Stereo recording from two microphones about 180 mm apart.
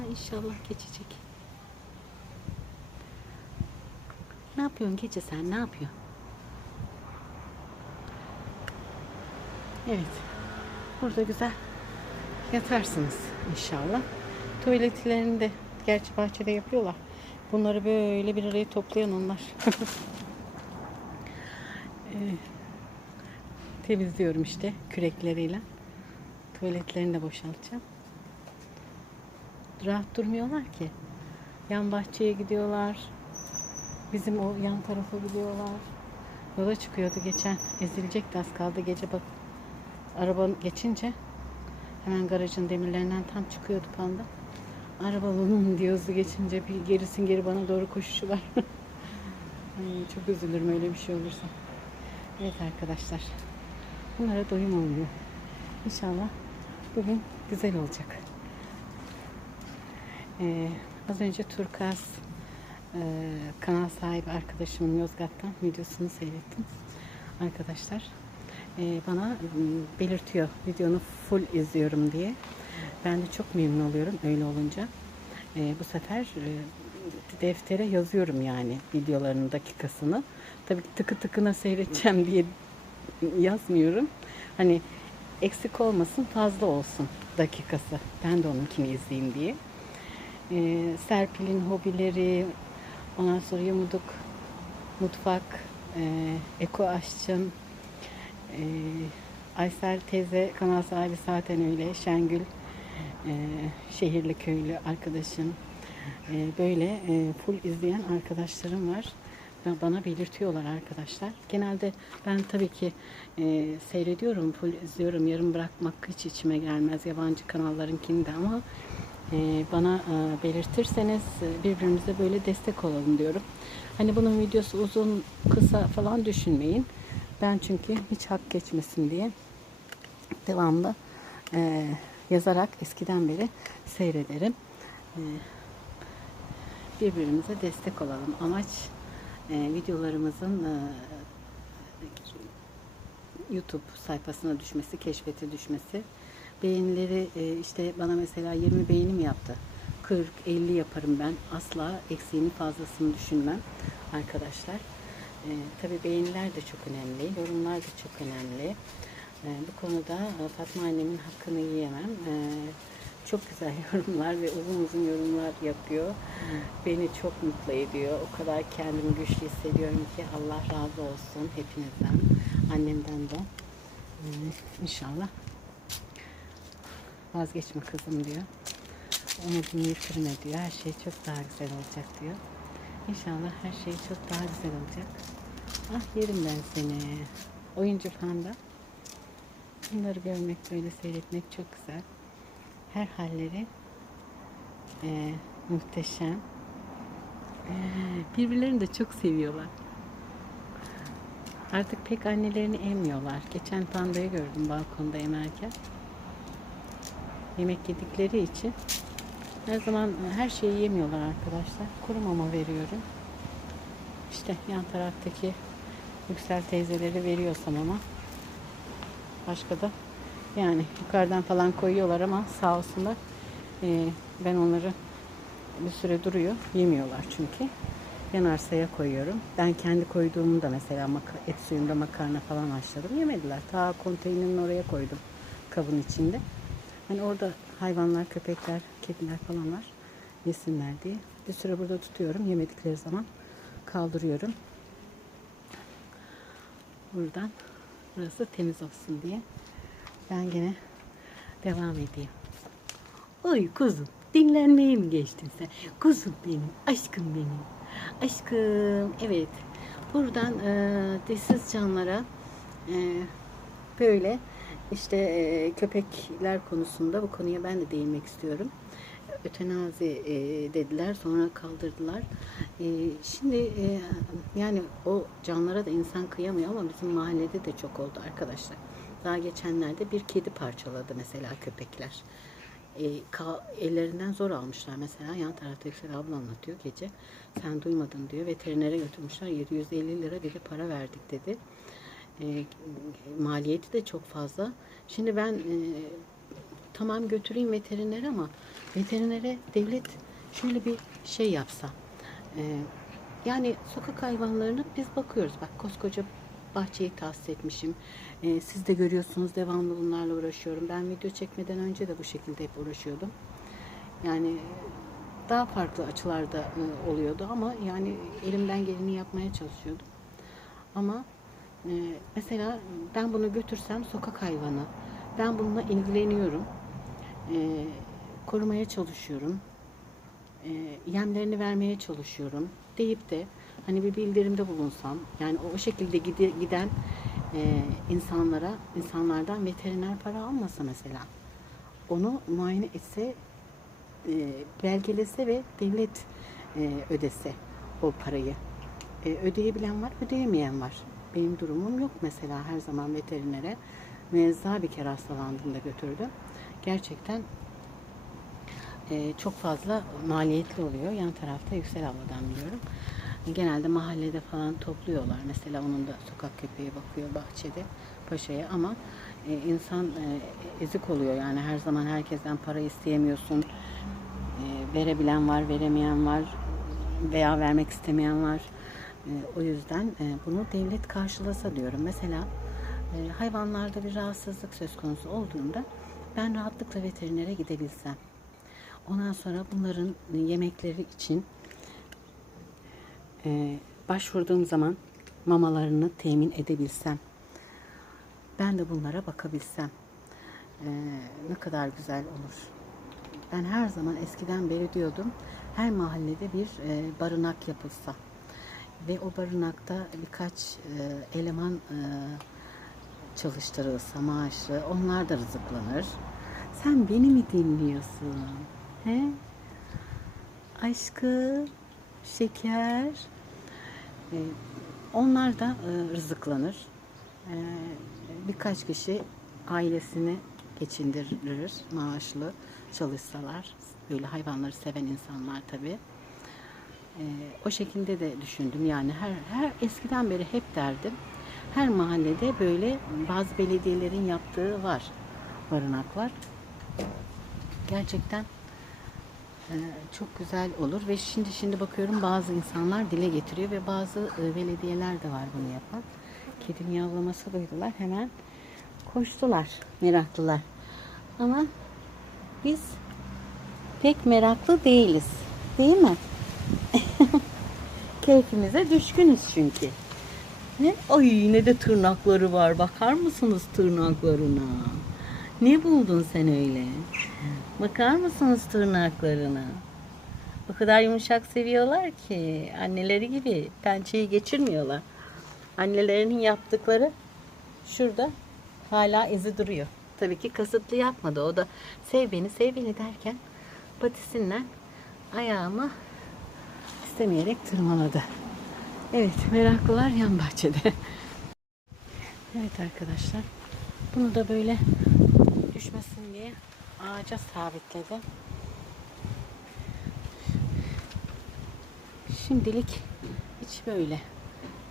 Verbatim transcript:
İnşallah geçecek. Ne yapıyorsun gece sen? Ne yapıyorsun? Evet. Burada güzel yatarsınız inşallah. Tuvaletlerini de gerçi bahçede yapıyorlar. Bunları böyle bir araya toplayan onlar. ee, temizliyorum işte kürekleriyle. Tuvaletlerini de boşaltacağım. Rahat durmuyorlar ki. Yan bahçeye gidiyorlar. Bizim o yan tarafa gidiyorlar. Yola çıkıyordu geçen. Ezilecekti az kaldı. Gece bak araba geçince hemen garajın demirlerinden tam çıkıyordu panda. Arabalının diye hızlı geçince bir gerisin geri bana doğru koşuşu var. Ay, çok üzülürüm öyle bir şey olursa. Evet arkadaşlar. Bunlara doyum olmuyor. İnşallah bugün güzel olacak. Ee, az önce Turkuaz e, kanal sahibi arkadaşımın Yozgat'tan videosunu seyrettim. Arkadaşlar e, bana belirtiyor videonu full izliyorum diye. Ben de çok memnun oluyorum öyle olunca. E, bu sefer e, deftere yazıyorum yani videolarının dakikasını. Tabii ki tıkı tıkına seyredeceğim diye yazmıyorum. Hani eksik olmasın, fazla olsun dakikası. Ben de onunkini izleyeyim diye. Ee, Serpil'in hobileri, ondan sonra Yumuduk Mutfak, e, Eko Aşçım, e, Aysel teyze kanal sahibi zaten öyle, Şengül e, şehirli köylü arkadaşım, e, böyle e, full izleyen arkadaşlarım var. Bana belirtiyorlar arkadaşlar. Genelde ben tabii ki e, seyrediyorum, full izliyorum. Yarım bırakmak hiç içime gelmez yabancı kanallarınkini de ama e, bana e, belirtirseniz birbirimize böyle destek olalım diyorum. Hani bunun videosu uzun, kısa falan düşünmeyin. Ben çünkü hiç hak geçmesin diye devamlı e, yazarak eskiden beri seyrederim. E, birbirimize destek olalım. Amaç E, videolarımızın e, YouTube sayfasına düşmesi, keşfete düşmesi. Beğenileri e, işte bana mesela yirmi beğeni mi yaptı? kırk elli yaparım ben. Asla eksiğini fazlasını düşünmem arkadaşlar. E, tabii beğeniler de çok önemli. Yorumlar da çok önemli. E, bu konuda Fatma annemin hakkını yiyemem. E, Çok güzel yorumlar ve uzun uzun yorumlar yapıyor. Beni çok mutlu ediyor. O kadar kendimi güçlü hissediyorum ki Allah razı olsun hepinizden. Annemden de. Ee, inşallah vazgeçme kızım diyor. Umudunu yitirme diyor. Her şey çok daha güzel olacak diyor. İnşallah her şey çok daha güzel olacak. Ah yerim ben seni. Oyuncu panda. Bunları görmek, böyle seyretmek çok güzel. Her halleri e, muhteşem. E, birbirlerini de çok seviyorlar. Artık pek annelerini emmiyorlar. Geçen pandayı gördüm balkonda emerken. Yemek yedikleri için her zaman her şeyi yemiyorlar arkadaşlar. Kuru mama veriyorum. İşte yan taraftaki Yüksel teyzeleri veriyorsam ama başka da yani yukarıdan falan koyuyorlar ama sağ olsunlar e, ben onları bir süre duruyor. Yemiyorlar çünkü. Yan arsaya koyuyorum. Ben kendi koyduğumu da mesela et suyunda makarna falan haşladım. Yemediler. Ta konteynerin oraya koydum. Kabın içinde. Hani orada hayvanlar, köpekler, kediler falan var. Yesinler diye. Bir süre burada tutuyorum. Yemedikleri zaman kaldırıyorum. Buradan burası temiz olsun diye. Ben gene devam edeyim. Oy kuzum, dinlenmeye mi geçtin sen? Kuzum benim, aşkım benim. Aşkım, evet. Buradan e, dilsiz canlara e, Böyle işte e, köpekler konusunda bu konuya ben de değinmek istiyorum. Ötenazi e, dediler, sonra kaldırdılar. E, şimdi e, yani o canlara da insan kıyamıyor ama bizim mahallede de çok oldu arkadaşlar. Daha geçenlerde bir kedi parçaladı mesela köpekler. E, ellerinden zor almışlar mesela. Yan tarafta Yüksel abla anlatıyor gece. Sen duymadın diyor. Veterinere götürmüşler. yedi yüz elli lira dedi para verdik dedi. E, maliyeti de çok fazla. Şimdi ben e, tamam götüreyim veterinere ama veterinere devlet şöyle bir şey yapsa. E, yani sokak hayvanlarına biz bakıyoruz. Bak koskoca bahçeyi tahsis etmişim. Ee, siz de görüyorsunuz devamlı bunlarla uğraşıyorum. Ben video çekmeden önce de bu şekilde hep uğraşıyordum. Yani daha farklı açılarda e, oluyordu ama yani elimden geleni yapmaya çalışıyordum. Ama e, mesela ben bunu götürsem sokak hayvanı. Ben bununla ilgileniyorum. E, korumaya çalışıyorum. E, yemlerini vermeye çalışıyorum. Deyip de hani bir bildirimde bulunsam, yani o şekilde giden e, insanlara, insanlardan veteriner para almasa mesela, onu muayene etse, e, belgelese ve devlet e, ödese o parayı. E, ödeyebilen var, ödeyemeyen var. Benim durumum yok mesela, her zaman veterinere. Müezzah bir kere hastalandığımda götürdüm. Gerçekten e, çok fazla maliyetli oluyor. Yan tarafta Yüksel abladan biliyorum. Genelde mahallede falan topluyorlar. Mesela onun da sokak köpeği bakıyor bahçede paşaya ama e, insan e, ezik oluyor. Yani her zaman herkesten para isteyemiyorsun. E, verebilen var, veremeyen var veya vermek istemeyen var. E, o yüzden e, bunu devlet karşılasa diyorum. Mesela e, hayvanlarda bir rahatsızlık söz konusu olduğunda ben rahatlıkla veterinere gidebilsem. Ondan sonra bunların yemekleri için Ee, başvurduğum zaman mamalarını temin edebilsem, ben de bunlara bakabilsem ee, ne kadar güzel olur. Ben her zaman eskiden beri diyordum, her mahallede bir e, barınak yapılsa ve o barınakta birkaç e, eleman e, çalıştırılsa maaşlı, onlar da rızıklanır. Sen beni mi dinliyorsun? He? Aşkım, şeker. Ee, onlar da e, rızıklanır. Ee, birkaç kişi ailesini geçindirir maaşlı çalışsalar. Böyle hayvanları seven insanlar tabii. Ee, o şekilde de düşündüm. Yani her, her eskiden beri hep derdim. Her mahallede böyle bazı belediyelerin yaptığı var. Barınaklar. Gerçekten çok güzel olur ve şimdi şimdi bakıyorum bazı insanlar dile getiriyor ve bazı belediyeler de var bunu yapan. Kedinin yavlaması duydular, hemen koştular, meraklılar. Ama biz pek meraklı değiliz, değil mi? Keyfimize düşkünüz çünkü. Ne? Ay yine de tırnakları var, bakar mısınız tırnaklarına? Ne buldun sen öyle? Bakar mısınız tırnaklarına? O kadar yumuşak seviyorlar ki. Anneleri gibi pençeyi geçirmiyorlar. Annelerinin yaptıkları şurada hala izi duruyor. Tabii ki kasıtlı yapmadı. O da sev beni, sev beni derken patisinden ayağımı istemeyerek tırmaladı. Evet, meraklılar yan bahçede. Evet arkadaşlar. Bunu da böyle düşmesin diye ağaca sabitledim. Şimdilik hiç böyle.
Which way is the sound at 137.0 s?
5° left (ahead or behind).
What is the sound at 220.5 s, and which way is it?
Speech, 5° right (ahead or behind).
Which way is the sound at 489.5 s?
5° left (ahead or behind).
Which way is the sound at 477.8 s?
5° left (ahead or behind).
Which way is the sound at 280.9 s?
10° left (ahead or behind).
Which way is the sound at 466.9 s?
20° right (ahead or behind).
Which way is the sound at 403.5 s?
15° left (ahead or behind).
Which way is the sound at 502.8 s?
Centre (ahead or behind).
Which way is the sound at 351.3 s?
10° left (ahead or behind).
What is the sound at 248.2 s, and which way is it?
Speech, 5° left (ahead or behind).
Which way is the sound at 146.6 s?
10° left (ahead or behind).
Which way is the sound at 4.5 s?
5° left (ahead or behind).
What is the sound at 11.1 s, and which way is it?
Speech, 10° left (ahead or behind).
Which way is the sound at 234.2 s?
15° left (ahead or behind).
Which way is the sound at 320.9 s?
10° left (ahead or behind).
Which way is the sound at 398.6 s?
10° left (ahead or behind).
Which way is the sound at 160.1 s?
5° left (ahead or behind).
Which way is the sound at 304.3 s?
5° left (ahead or behind).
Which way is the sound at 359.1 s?
5° left (ahead or behind).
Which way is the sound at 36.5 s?
5° left (ahead or behind).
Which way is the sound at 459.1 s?
10° right (ahead or behind).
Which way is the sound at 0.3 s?
Centre (ahead or behind).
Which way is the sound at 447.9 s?
5° right (ahead or behind).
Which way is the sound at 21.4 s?
Centre (ahead or behind).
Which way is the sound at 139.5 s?
5° left (ahead or behind).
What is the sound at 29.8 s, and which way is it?
Speech, 5° left (ahead or behind).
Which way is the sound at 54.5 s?
10° left (ahead or behind).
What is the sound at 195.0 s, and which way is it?
Speech, 5° left (ahead or behind).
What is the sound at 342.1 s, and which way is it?
Speech, 15° left (ahead or behind).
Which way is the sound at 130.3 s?
15° left (ahead or behind).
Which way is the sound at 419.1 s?
5° left (ahead or behind).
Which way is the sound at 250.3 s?
5° right (ahead or behind).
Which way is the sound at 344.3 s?
10° left (ahead or behind).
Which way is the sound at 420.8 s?
15° left (ahead or behind).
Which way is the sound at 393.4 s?
5° left (ahead or behind).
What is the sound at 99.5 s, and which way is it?
A woman's voice, 5° left (ahead or behind).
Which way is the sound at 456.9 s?
5° left (ahead or behind).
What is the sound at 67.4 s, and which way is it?
Speech, 5° left (ahead or behind).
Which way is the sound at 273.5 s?
10° left (ahead or behind).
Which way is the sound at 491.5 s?
Centre (ahead or behind).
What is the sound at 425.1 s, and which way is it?
Speech, 10° left (ahead or behind).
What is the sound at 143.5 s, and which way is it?
Speech, 10° left (ahead or behind).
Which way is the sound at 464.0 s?
30° right (ahead or behind).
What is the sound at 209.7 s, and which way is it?
Speech, centre (ahead or behind).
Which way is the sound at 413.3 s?
15° left (ahead or behind).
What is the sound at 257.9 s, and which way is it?
Speech, 5° left (ahead or behind).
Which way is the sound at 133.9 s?
Centre (ahead or behind).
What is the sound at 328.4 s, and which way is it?
Speech, 10° left (ahead or behind).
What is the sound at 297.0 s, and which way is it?
Speech, 5° left (ahead or behind).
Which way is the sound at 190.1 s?
5° left (ahead or behind).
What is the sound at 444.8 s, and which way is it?
Speech, 5° left (ahead or behind).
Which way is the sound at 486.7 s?
20° left (ahead or behind).